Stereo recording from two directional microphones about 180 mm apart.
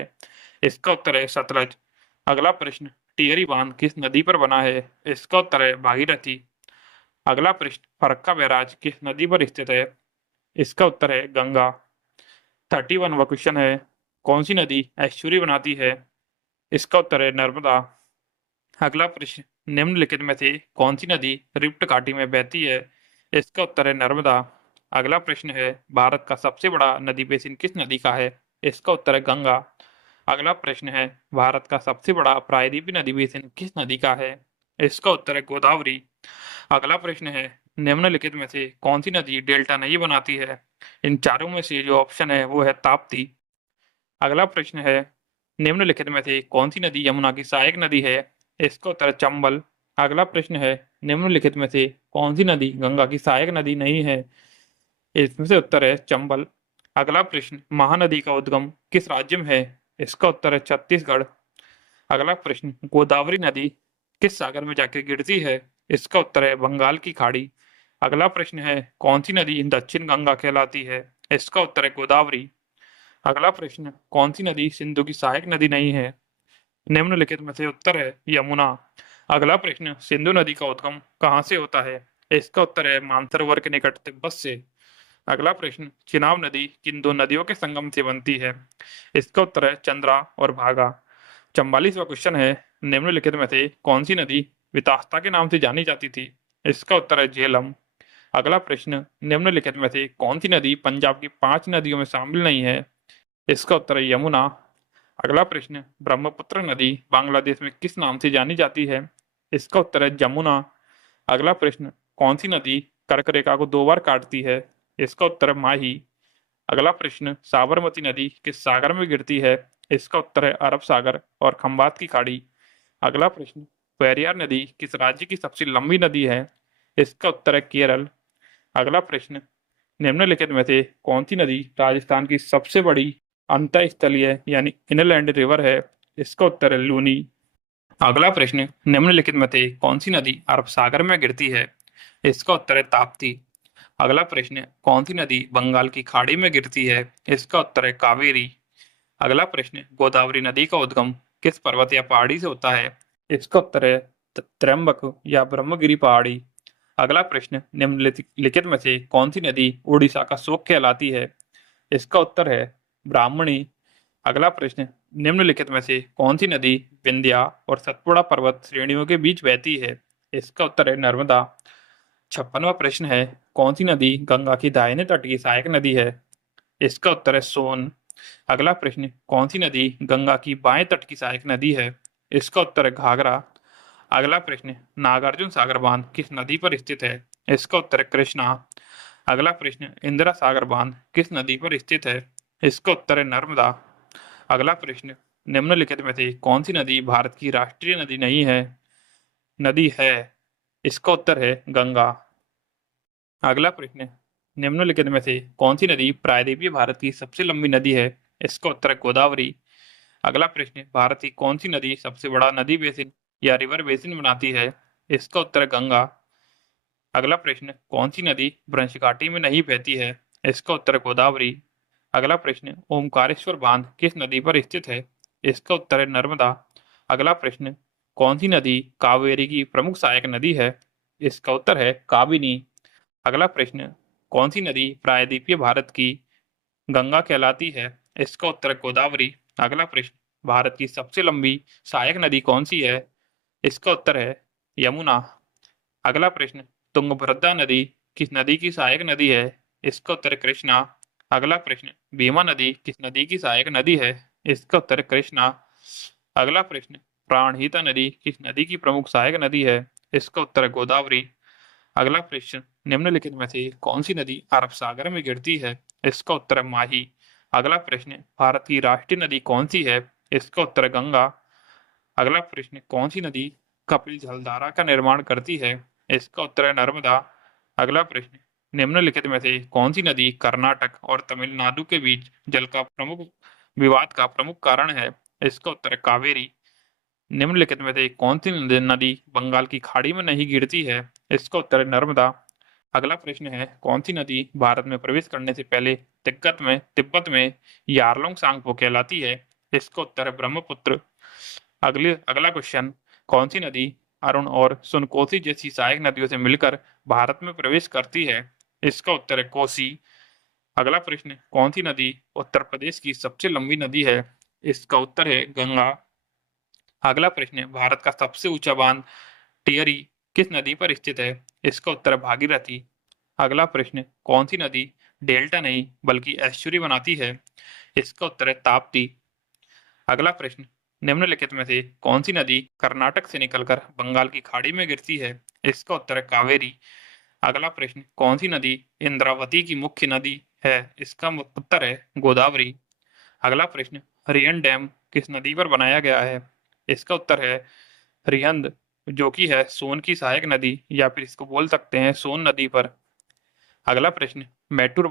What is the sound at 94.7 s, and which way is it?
Speech, 45° right (ahead or behind).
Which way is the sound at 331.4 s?
50° right (ahead or behind).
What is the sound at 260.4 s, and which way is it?
Speech, 45° right (ahead or behind).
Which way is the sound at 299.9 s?
5° right (ahead or behind).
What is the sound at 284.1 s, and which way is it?
Speech, 50° right (ahead or behind).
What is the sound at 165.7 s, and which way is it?
Speech, 45° right (ahead or behind).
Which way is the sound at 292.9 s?
50° right (ahead or behind).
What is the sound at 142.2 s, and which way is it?
Speech, 50° right (ahead or behind).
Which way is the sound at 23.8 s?
45° right (ahead or behind).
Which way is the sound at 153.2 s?
30° right (ahead or behind).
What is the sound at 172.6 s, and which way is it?
A man's voice, 40° right (ahead or behind).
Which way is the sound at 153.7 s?
40° right (ahead or behind).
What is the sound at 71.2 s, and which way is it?
Speech, 45° right (ahead or behind).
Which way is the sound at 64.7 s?
45° right (ahead or behind).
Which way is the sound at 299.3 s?
55° right (ahead or behind).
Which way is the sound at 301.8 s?
50° right (ahead or behind).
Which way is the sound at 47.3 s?
45° right (ahead or behind).